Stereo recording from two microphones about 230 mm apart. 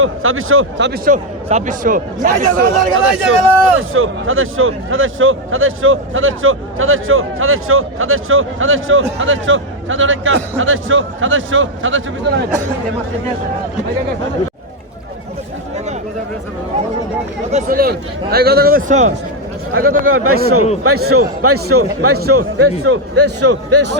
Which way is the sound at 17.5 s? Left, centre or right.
Right.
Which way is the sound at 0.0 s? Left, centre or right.
Right.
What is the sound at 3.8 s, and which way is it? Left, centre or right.
A man's voice, right.